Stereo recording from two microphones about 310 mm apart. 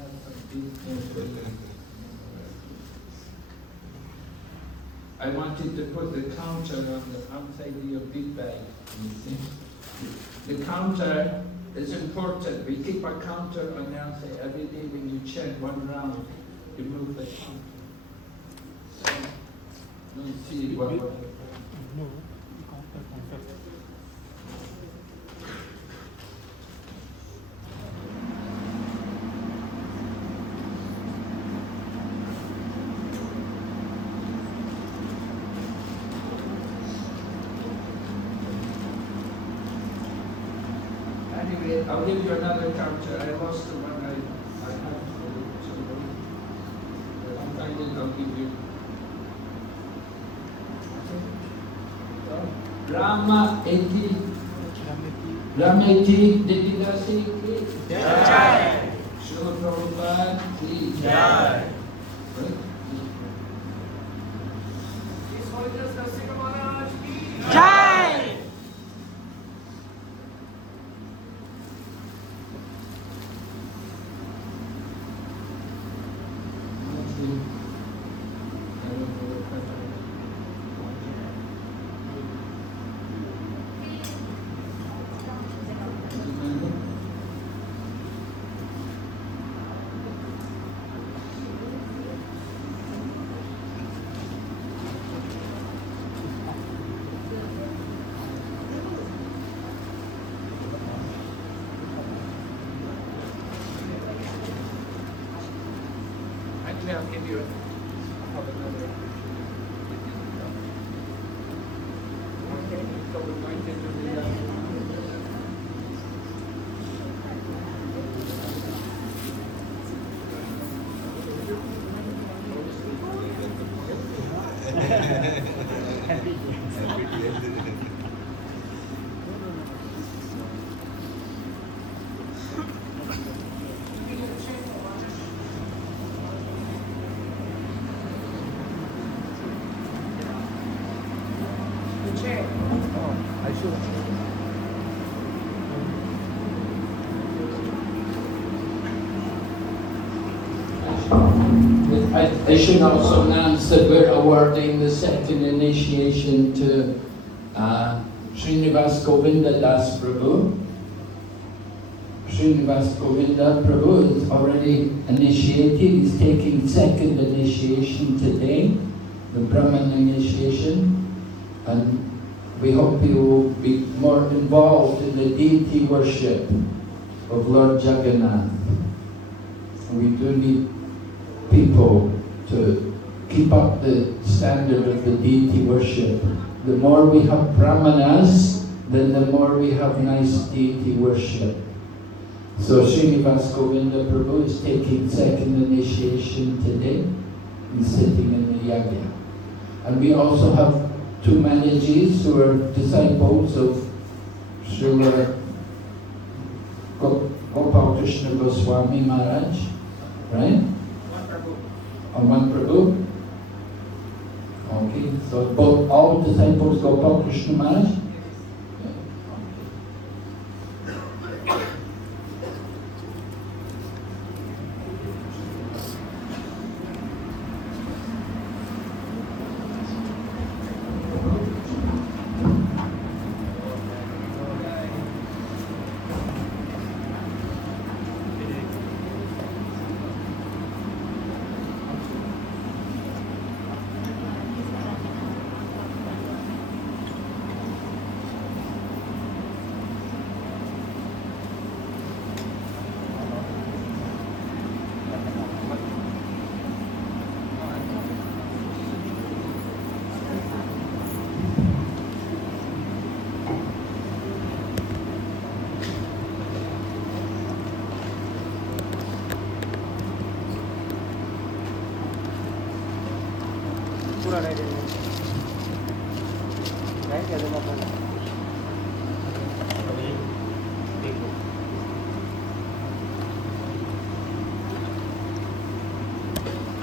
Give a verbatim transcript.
I wanted to put the counter on the outside of your big bag. The counter is important. We keep a counter on the outside. Every day when you check one round, you move the counter. So, don't see what no. Anyway, I'll give you another counter. I lost the one I, I had for somebody. I'm finding I'll give you. Rama Eti. Rameti Dedilasi Ki. Jai. Srila Prabhupada Ki. Jai. Jai. I'll give you a have another. Okay, so we're going to do the uh, I, I should also announce that we're awarding the second initiation to uh, Srinivas Govinda Das Prabhu. Srinivas Govinda Prabhu is already initiated. He's taking second initiation today, the Brahman initiation, and we hope he will be more involved in the deity worship of Lord Jagannath. We do need people to keep up the standard of the deity worship. The more we have brahmanas, then the more we have nice deity worship. So Srinivas Govinda Prabhu is taking second initiation today. He's sitting in the yagya. And we also have two managers who are disciples of Srila Gopal Krishna Goswami Maharaj, right? On one Prabhu. Okay, so both all disciples Gopal Krishna Maharaj?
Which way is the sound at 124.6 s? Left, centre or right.
Right.